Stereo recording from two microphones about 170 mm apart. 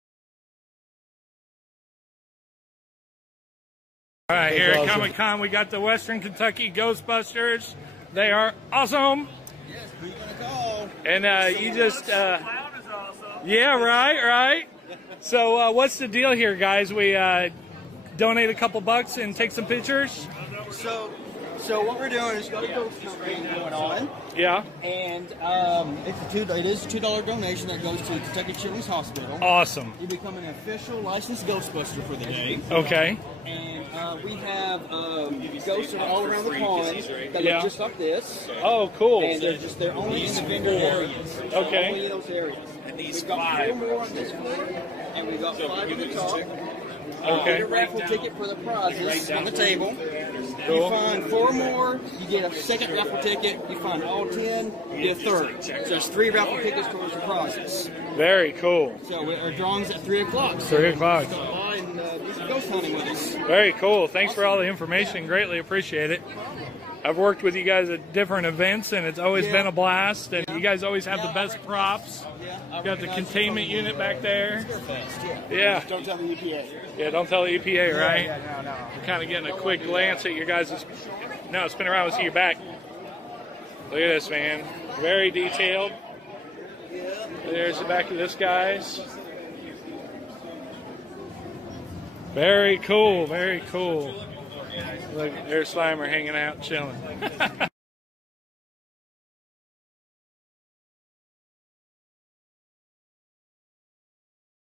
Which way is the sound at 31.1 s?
40° right (ahead or behind).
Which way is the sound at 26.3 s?
25° right (ahead or behind).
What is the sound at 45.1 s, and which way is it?
Speech, 35° right (ahead or behind).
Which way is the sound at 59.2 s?
40° right (ahead or behind).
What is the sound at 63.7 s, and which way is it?
A man's voice, 5° left (ahead or behind).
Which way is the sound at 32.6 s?
Centre (ahead or behind).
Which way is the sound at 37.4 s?
10° right (ahead or behind).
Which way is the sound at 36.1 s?
55° right (ahead or behind).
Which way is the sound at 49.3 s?
50° right (ahead or behind).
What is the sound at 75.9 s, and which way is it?
Speech, 40° right (ahead or behind).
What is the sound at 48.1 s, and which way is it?
Speech, 25° right (ahead or behind).